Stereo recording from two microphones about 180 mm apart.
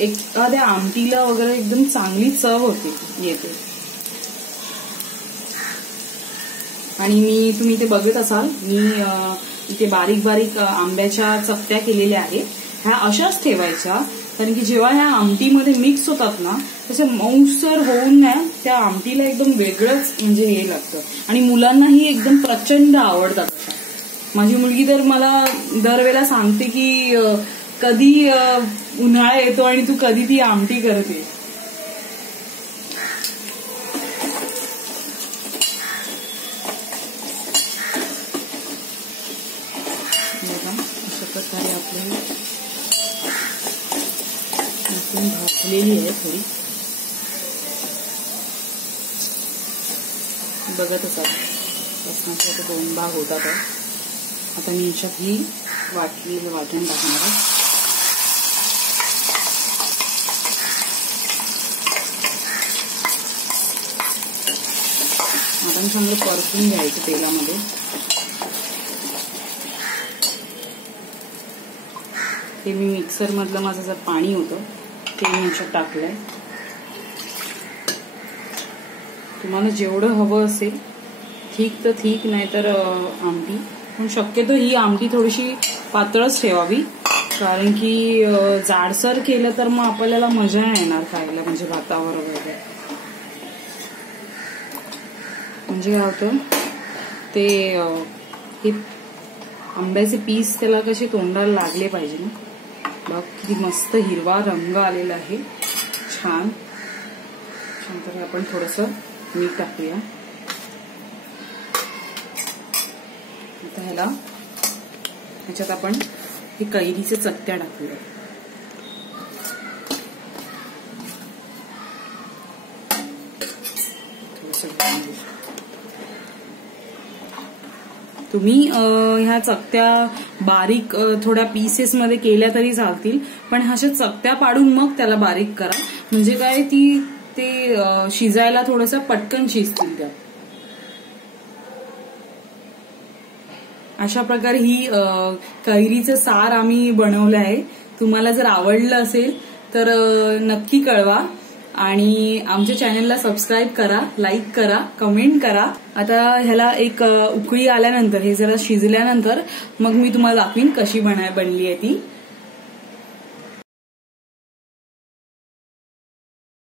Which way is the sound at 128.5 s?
55° right (ahead or behind).